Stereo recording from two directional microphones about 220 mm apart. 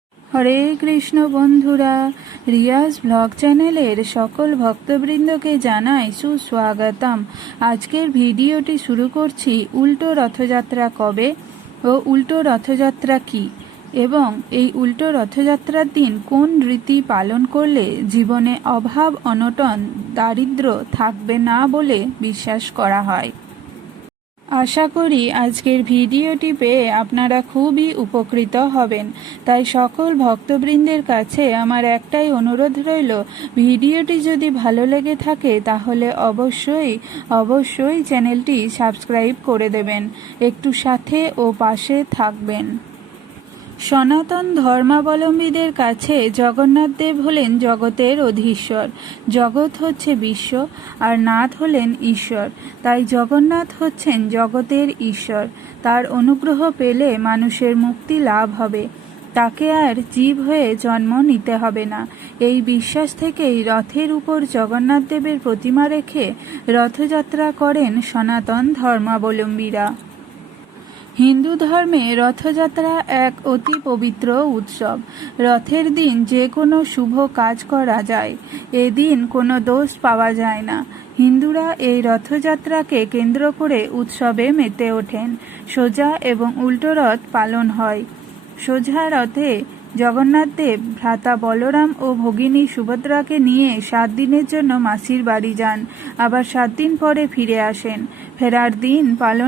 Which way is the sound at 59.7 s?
10° right (ahead or behind).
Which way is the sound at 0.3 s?
10° right (ahead or behind).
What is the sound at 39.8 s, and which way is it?
Speech, 15° right (ahead or behind).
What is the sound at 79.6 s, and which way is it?
Speech, 10° right (ahead or behind).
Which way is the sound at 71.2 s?
20° right (ahead or behind).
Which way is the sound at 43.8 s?
15° right (ahead or behind).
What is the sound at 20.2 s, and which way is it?
Speech, 20° right (ahead or behind).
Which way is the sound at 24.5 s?
20° right (ahead or behind).